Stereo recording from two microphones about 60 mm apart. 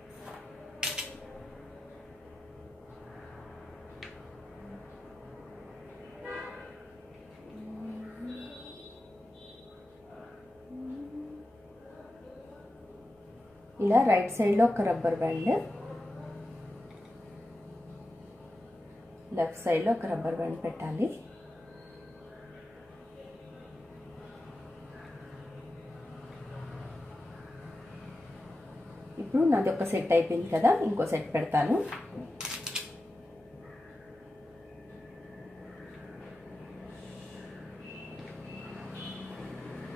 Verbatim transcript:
ఇలా right side లో ఒక రబ్బర్ బ్యాండ్, లెఫ్ట్ సైడ్ లో ఒక రబ్బర్ బ్యాండ్ పెట్టాలి. ఇప్పుడు నాది ఒక సెట్ అయిపోయింది కదా, ఇంకో సెట్ పెడతాను.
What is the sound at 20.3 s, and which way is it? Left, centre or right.
A woman's voice, right.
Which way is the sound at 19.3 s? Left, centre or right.
Right.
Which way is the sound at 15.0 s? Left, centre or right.
Right.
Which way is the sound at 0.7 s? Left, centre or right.
Centre.